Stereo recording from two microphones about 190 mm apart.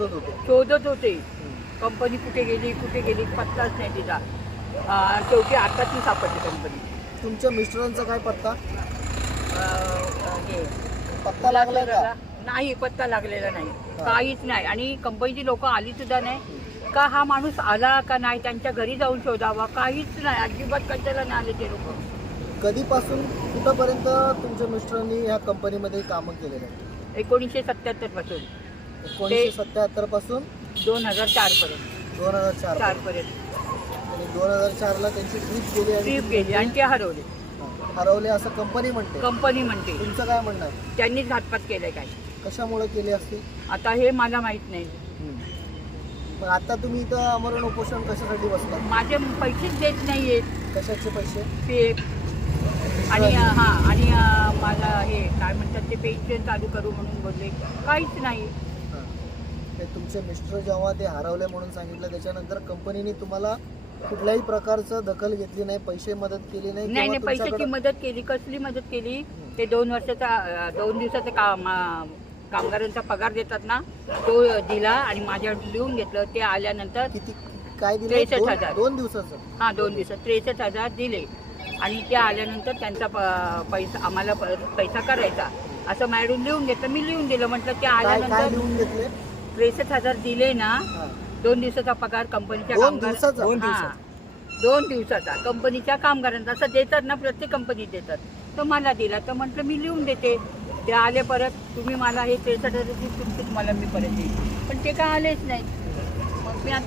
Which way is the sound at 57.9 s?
10° left (ahead or behind).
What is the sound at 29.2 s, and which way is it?
Speech, 20° right (ahead or behind).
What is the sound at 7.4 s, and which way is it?
Speech, 20° right (ahead or behind).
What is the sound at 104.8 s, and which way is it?
Speech, 10° left (ahead or behind).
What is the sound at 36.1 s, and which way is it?
Speech, 5° left (ahead or behind).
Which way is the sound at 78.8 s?
20° right (ahead or behind).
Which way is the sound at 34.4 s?
20° right (ahead or behind).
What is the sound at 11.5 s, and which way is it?
Speech, 5° right (ahead or behind).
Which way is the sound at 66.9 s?
5° left (ahead or behind).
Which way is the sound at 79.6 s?
5° left (ahead or behind).